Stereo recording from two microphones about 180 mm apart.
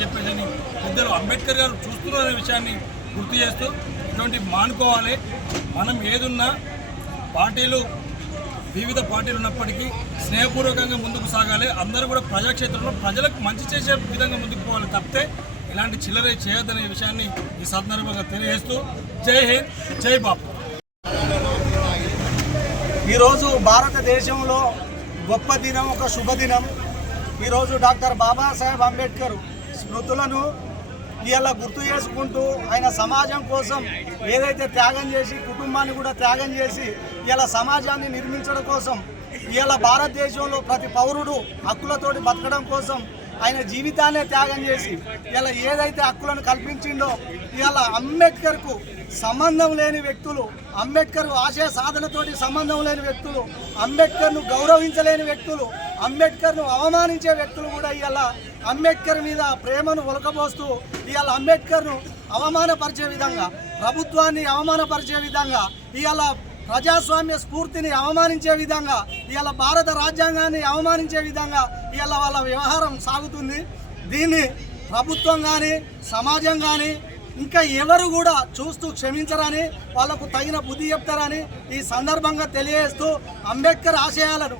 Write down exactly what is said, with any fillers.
చెప్పేసి పెద్దలు అంబేద్కర్ గారు చూస్తున్న విషయాన్ని గుర్తు చేస్తూ ఇటువంటి మానుకోవాలి. మనం ఏదున్నా పార్టీలు వివిధ పార్టీలు ఉన్నప్పటికీ స్నేహపూర్వకంగా ముందుకు సాగాలి. అందరూ కూడా ప్రజాక్షేత్రంలో ప్రజలకు మంచి చేసే విధంగా ముందుకు పోవాలి తప్పితే ఇలాంటి చిల్లర చేయొద్దనే విషయాన్ని ఈ సందర్భంగా తెలియజేస్తూ జై హింద్, జై బాపు. ఈరోజు భారతదేశంలో గొప్ప దినం, ఒక శుభదినం. ఈరోజు డాక్టర్ బాబాసాహెబ్ అంబేద్కర్ స్మృతులను ఇలా గుర్తు చేసుకుంటూ ఆయన సమాజం కోసం ఏదైతే త్యాగం చేసి కుటుంబాన్ని కూడా త్యాగం చేసి ఇలా సమాజాన్ని నిర్మించడం కోసం ఇలా భారతదేశంలో ప్రతి పౌరుడు హక్కులతోటి బతకడం కోసం ఆయన జీవితాన్నే త్యాగం చేసి ఇలా ఏదైతే హక్కులను కల్పించిండో ఇలా అంబేద్కర్కు సంబంధం లేని వ్యక్తులు, అంబేద్కర్ ఆశయ సాధనతోటి సంబంధం లేని వ్యక్తులు, అంబేద్కర్ను గౌరవించలేని వ్యక్తులు, అంబేద్కర్ను అవమానించే వ్యక్తులు కూడా ఇలా అంబేద్కర్ మీద ప్రేమను ఒలకబోస్తూ ఇవాళ అంబేద్కర్ను అవమానపరిచే విధంగా, ప్రభుత్వాన్ని అవమానపరిచే విధంగా, ఇవాళ ప్రజాస్వామ్య స్ఫూర్తిని అవమానించే విధంగా, ఇవాళ భారత రాజ్యాంగాన్ని అవమానించే విధంగా ఇవాళ వాళ్ళ వ్యవహారం సాగుతుంది. దీన్ని ప్రభుత్వం కానీ సమాజం కానీ ఇంకా ఎవరు కూడా చూస్తూ క్షమించరని, వాళ్లకు తగిన బుద్ధి చెప్తారని ఈ సందర్భంగా తెలియజేస్తూ అంబేద్కర్ ఆశయాలను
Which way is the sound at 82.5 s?
35° left (ahead or behind).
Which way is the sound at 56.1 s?
35° left (ahead or behind).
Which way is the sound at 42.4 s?
40° left (ahead or behind).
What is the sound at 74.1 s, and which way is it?
Speech, 40° left (ahead or behind).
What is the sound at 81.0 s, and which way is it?
Speech, 35° left (ahead or behind).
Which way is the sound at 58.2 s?
40° left (ahead or behind).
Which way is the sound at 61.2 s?
40° left (ahead or behind).